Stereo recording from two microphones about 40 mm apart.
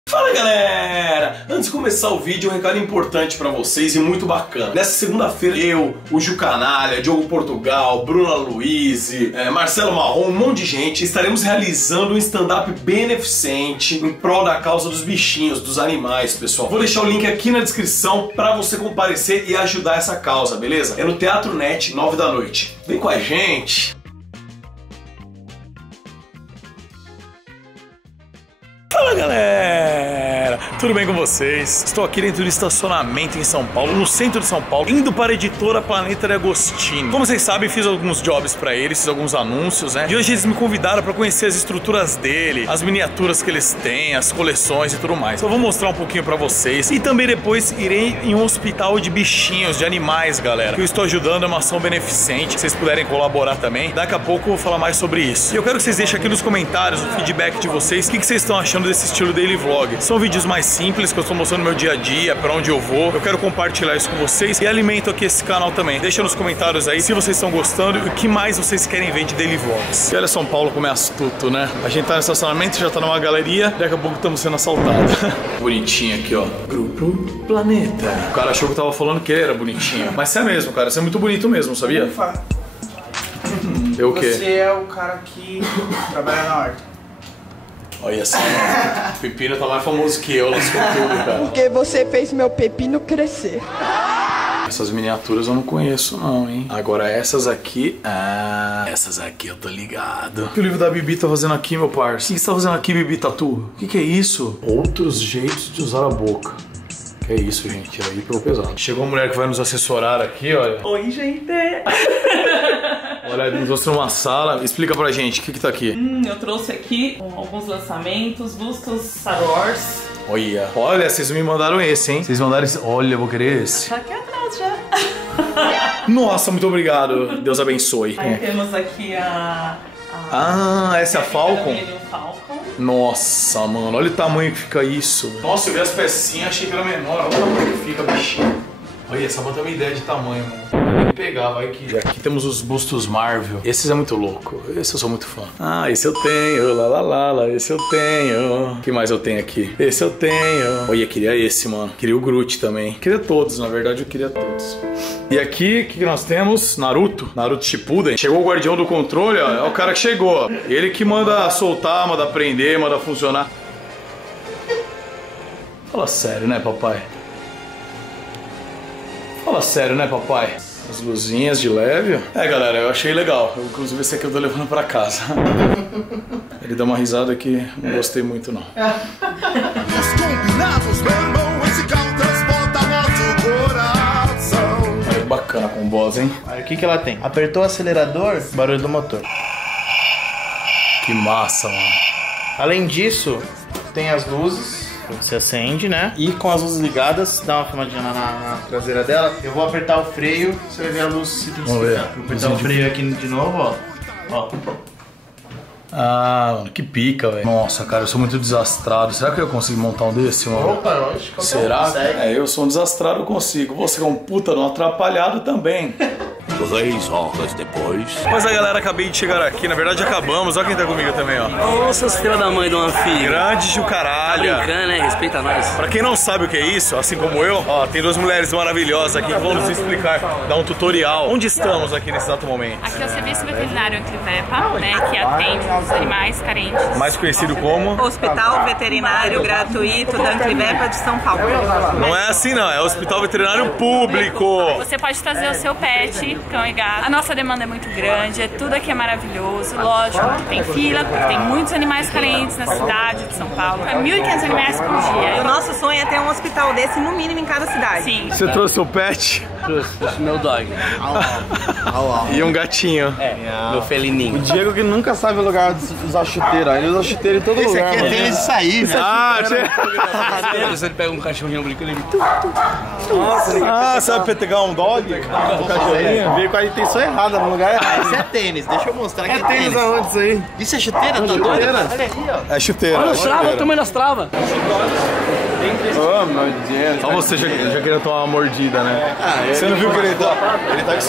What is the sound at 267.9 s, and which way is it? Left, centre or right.
A woman's voice, centre.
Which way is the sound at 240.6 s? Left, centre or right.
Centre.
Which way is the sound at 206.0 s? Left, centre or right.
Centre.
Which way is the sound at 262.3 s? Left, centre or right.
Centre.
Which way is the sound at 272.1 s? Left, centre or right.
Centre.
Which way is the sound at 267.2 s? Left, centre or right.
Right.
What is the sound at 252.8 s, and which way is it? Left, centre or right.
A woman's voice, centre.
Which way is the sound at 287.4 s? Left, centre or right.
Left.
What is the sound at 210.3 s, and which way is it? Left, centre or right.
Speech, left.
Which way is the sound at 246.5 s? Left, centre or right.
Centre.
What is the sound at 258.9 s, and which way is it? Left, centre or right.
A woman's voice, centre.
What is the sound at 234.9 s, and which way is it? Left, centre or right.
A man's voice, centre.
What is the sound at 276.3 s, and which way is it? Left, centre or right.
Speech, right.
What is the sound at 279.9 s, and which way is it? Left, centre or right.
A man's voice, right.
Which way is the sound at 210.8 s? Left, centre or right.
Centre.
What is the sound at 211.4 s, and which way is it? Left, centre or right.
Speech, centre.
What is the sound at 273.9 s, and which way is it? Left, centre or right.
A man's voice, centre.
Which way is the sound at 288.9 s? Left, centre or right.
Centre.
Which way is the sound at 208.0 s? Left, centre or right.
Left.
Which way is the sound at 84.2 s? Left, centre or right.
Centre.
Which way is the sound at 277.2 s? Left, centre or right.
Centre.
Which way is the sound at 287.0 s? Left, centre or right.
Left.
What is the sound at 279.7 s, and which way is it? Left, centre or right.
Speech, right.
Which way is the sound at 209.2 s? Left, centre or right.
Centre.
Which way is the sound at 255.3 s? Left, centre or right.
Right.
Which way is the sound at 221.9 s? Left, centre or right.
Centre.